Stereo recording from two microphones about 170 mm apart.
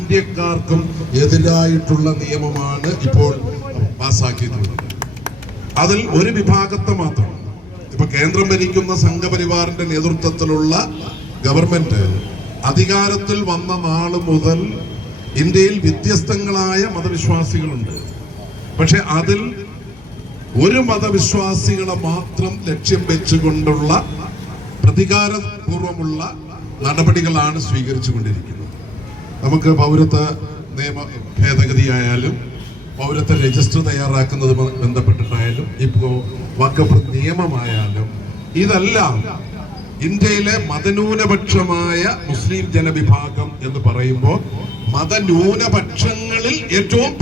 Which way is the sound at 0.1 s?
45° right (ahead or behind).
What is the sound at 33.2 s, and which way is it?
A man's voice, 30° right (ahead or behind).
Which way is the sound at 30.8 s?
50° right (ahead or behind).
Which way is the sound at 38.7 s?
55° right (ahead or behind).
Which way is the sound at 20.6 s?
50° right (ahead or behind).